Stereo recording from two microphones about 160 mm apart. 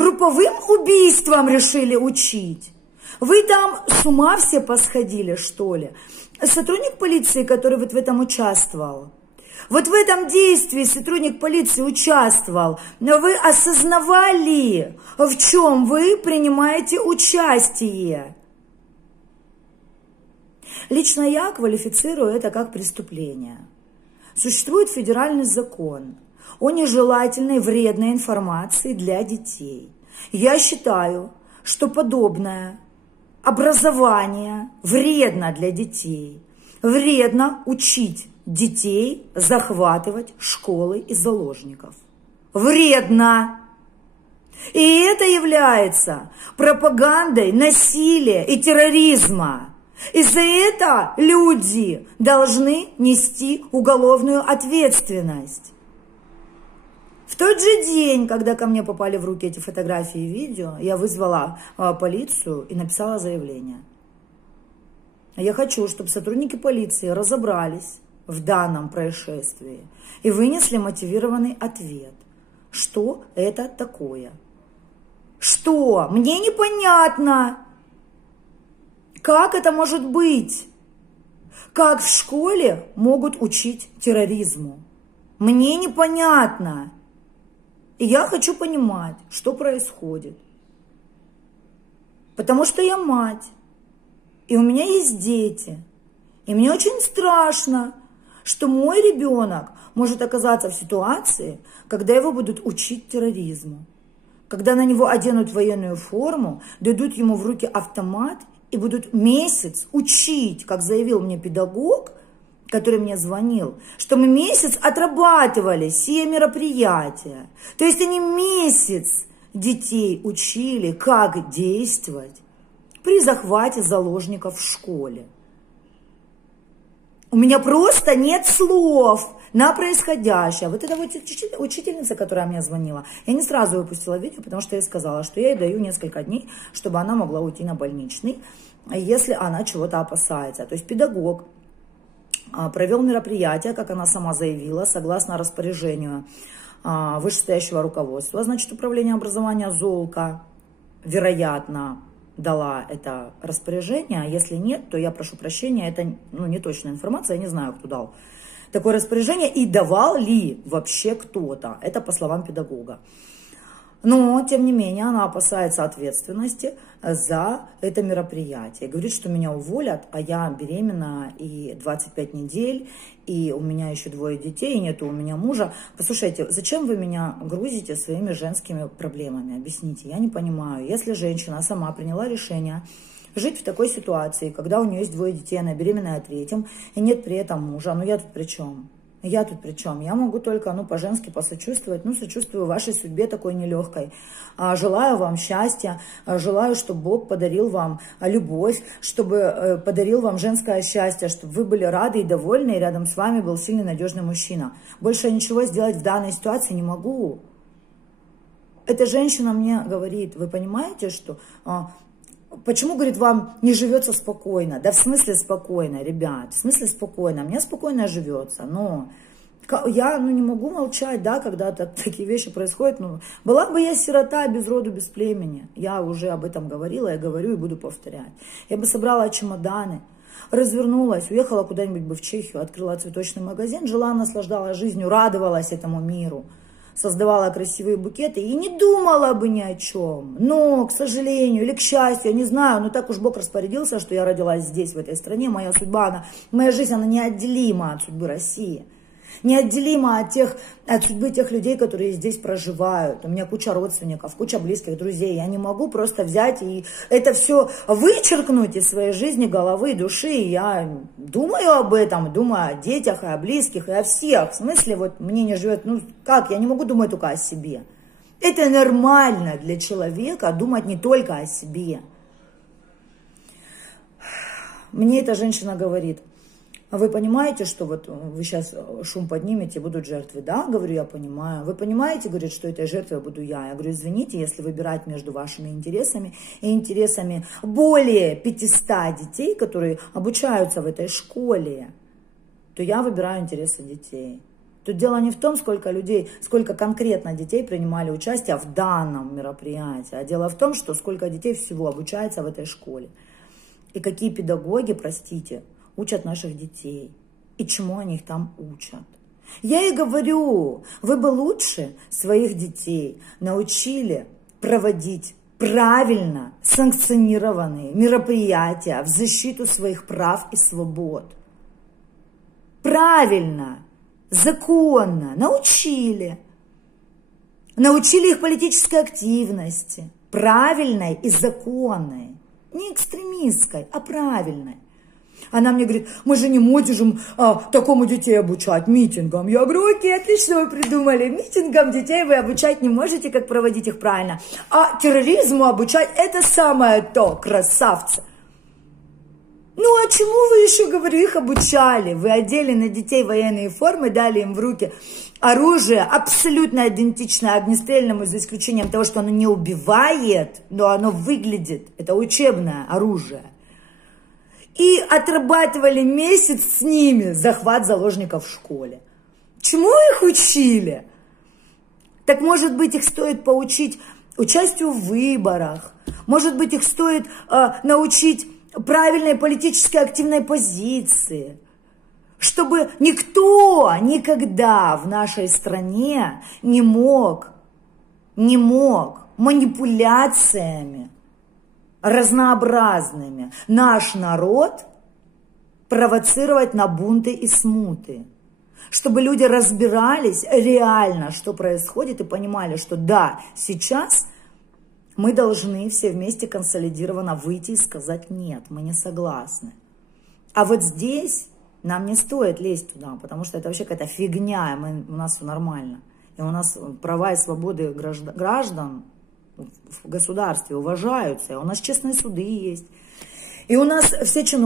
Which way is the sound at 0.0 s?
15° left (ahead or behind).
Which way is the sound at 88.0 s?
15° left (ahead or behind).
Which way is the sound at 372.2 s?
15° left (ahead or behind).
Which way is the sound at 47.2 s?
15° left (ahead or behind).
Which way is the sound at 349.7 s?
15° left (ahead or behind).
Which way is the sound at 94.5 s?
15° left (ahead or behind).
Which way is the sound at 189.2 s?
15° left (ahead or behind).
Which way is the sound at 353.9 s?
15° left (ahead or behind).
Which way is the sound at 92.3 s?
15° left (ahead or behind).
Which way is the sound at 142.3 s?
15° left (ahead or behind).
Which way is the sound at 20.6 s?
15° left (ahead or behind).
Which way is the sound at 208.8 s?
15° left (ahead or behind).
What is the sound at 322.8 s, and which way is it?
Speech, 15° left (ahead or behind).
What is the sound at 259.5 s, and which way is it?
Speech, 15° left (ahead or behind).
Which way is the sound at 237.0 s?
15° left (ahead or behind).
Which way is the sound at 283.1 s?
15° left (ahead or behind).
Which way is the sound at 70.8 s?
15° left (ahead or behind).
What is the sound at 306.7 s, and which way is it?
Speech, 15° left (ahead or behind).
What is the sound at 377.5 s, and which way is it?
A woman's voice, 15° left (ahead or behind).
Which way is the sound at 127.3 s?
15° left (ahead or behind).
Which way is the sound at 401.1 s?
15° left (ahead or behind).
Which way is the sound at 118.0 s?
15° left (ahead or behind).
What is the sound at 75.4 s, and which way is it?
A woman's voice, 15° left (ahead or behind).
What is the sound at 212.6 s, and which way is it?
Speech, 20° left (ahead or behind).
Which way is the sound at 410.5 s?
15° left (ahead or behind).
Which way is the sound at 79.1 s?
15° left (ahead or behind).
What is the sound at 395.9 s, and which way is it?
A woman's voice, 15° left (ahead or behind).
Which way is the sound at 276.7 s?
20° left (ahead or behind).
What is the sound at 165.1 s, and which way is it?
Speech, 15° left (ahead or behind).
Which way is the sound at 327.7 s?
15° left (ahead or behind).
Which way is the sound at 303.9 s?
15° left (ahead or behind).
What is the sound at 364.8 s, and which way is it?
Speech, 15° left (ahead or behind).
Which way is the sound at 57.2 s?
15° left (ahead or behind).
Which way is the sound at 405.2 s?
15° left (ahead or behind).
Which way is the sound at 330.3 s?
15° left (ahead or behind).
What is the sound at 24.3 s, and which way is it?
A woman's voice, 15° left (ahead or behind).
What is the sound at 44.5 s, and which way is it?
A woman's voice, 15° left (ahead or behind).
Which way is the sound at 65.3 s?
15° left (ahead or behind).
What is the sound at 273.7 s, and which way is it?
Gasp, 15° left (ahead or behind).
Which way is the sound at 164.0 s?
20° left (ahead or behind).